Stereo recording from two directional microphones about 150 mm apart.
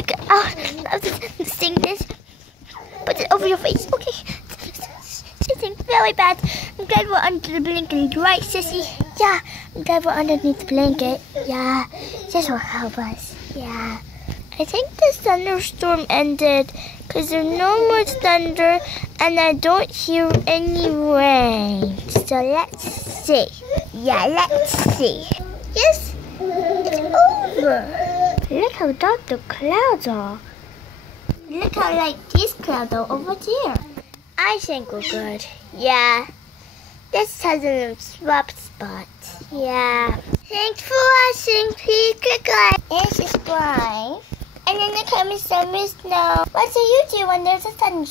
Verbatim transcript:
uh, sing this. Put it over your face. Okay. Sitting very bad. I'm glad we're under the blanket, right, Sissy? Yeah. I'm glad we're underneath the blanket. Yeah. This will help us. Yeah. I think the thunderstorm ended because there's no more thunder and I don't hear any rain. So let's see. Yeah, let's see. Yes, it's over. Look how dark the clouds are. Look how like these clouds are over there. I think we're good. Yeah. This has a swap spot. Yeah. Thanks for watching. Please click like and subscribe. And then the comment some snow. What do you do when there's a thunderstorm?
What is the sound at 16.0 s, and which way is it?
A woman's voice, 5° left (ahead or behind).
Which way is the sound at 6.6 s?
20° right (ahead or behind).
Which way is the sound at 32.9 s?
10° left (ahead or behind).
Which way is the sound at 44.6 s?
25° right (ahead or behind).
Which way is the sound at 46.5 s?
25° left (ahead or behind).